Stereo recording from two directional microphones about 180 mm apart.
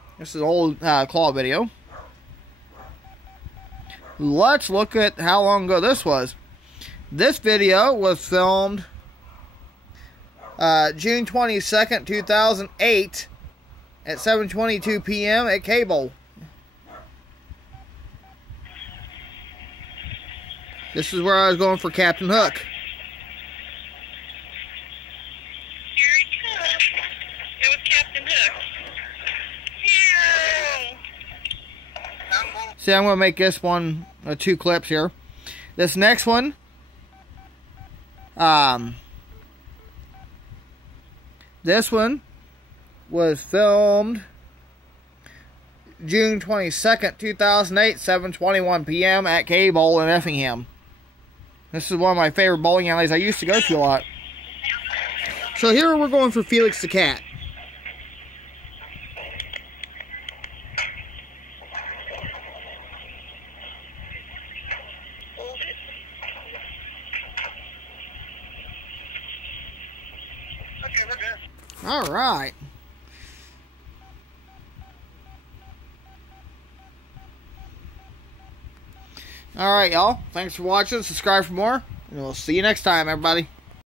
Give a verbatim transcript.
This is an old uh, claw video. Let's look at how long ago this was. This video was filmed uh, June twenty-second, two thousand eight at seven twenty-two p m at Cable. This is where I was going for Captain Hook. Here he comes. It was Captain Hook. Yeah. See, I'm going to make this one uh, two clips here. This next one, um, this one was filmed June twenty-second, two thousand eight, seven twenty-one p m at Cable in Effingham. This is one of my favorite bowling alleys I used to go to a lot. So here we're going for Felix the Cat. Okay, we're good. All right. Alright, y'all. Thanks for watching. Subscribe for more. And we'll see you next time, everybody.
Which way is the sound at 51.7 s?
10° right (ahead or behind).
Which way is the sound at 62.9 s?
45° left (ahead or behind).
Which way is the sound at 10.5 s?
Centre (ahead or behind).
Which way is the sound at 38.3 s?
10° right (ahead or behind).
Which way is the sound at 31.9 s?
20° left (ahead or behind).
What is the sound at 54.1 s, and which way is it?
Radio, 30° left (ahead or behind).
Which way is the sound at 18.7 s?
10° left (ahead or behind).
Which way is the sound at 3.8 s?
10° right (ahead or behind).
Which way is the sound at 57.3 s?
40° left (ahead or behind).